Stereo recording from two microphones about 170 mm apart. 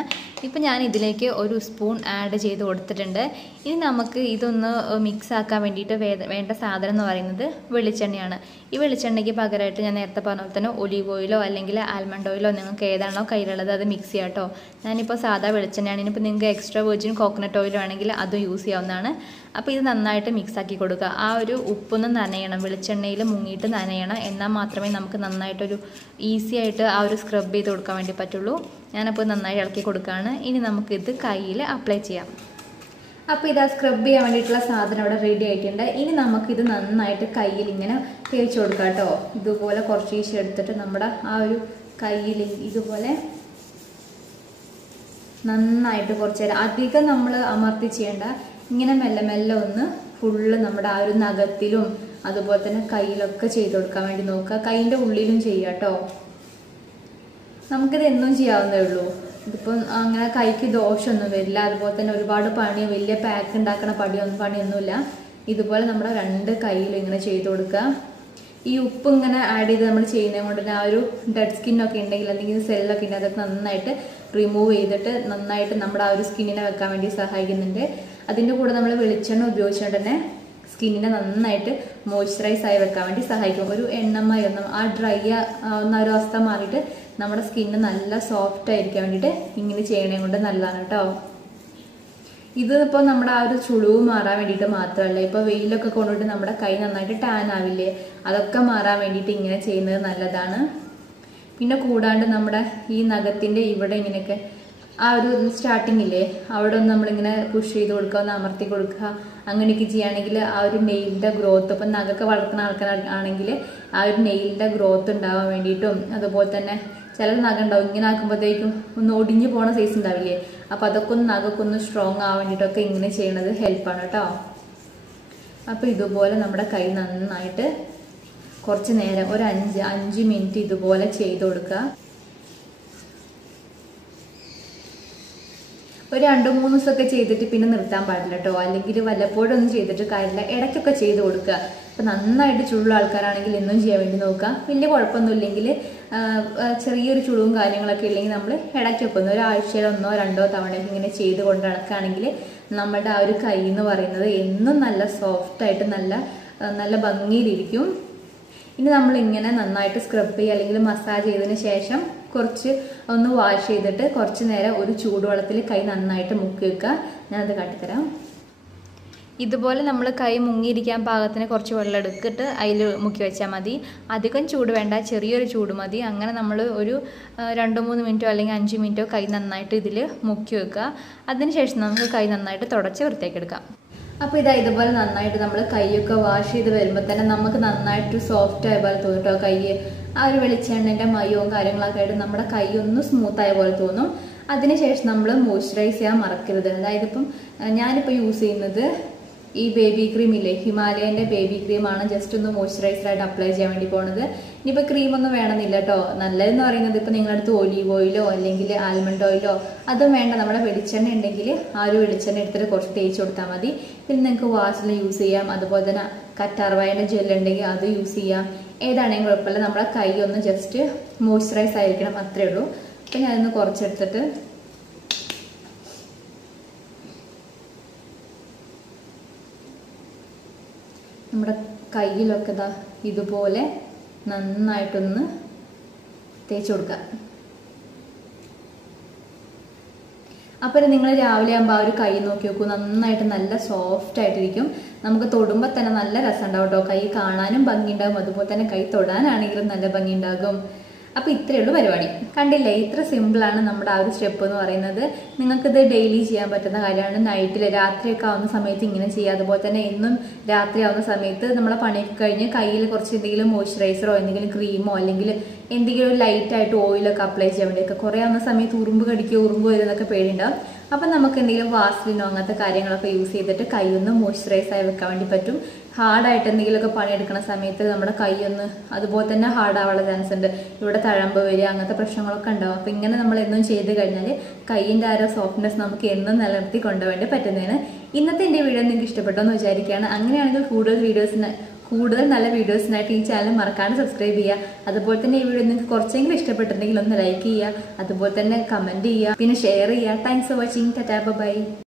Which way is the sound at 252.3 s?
15° left (ahead or behind).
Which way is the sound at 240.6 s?
25° left (ahead or behind).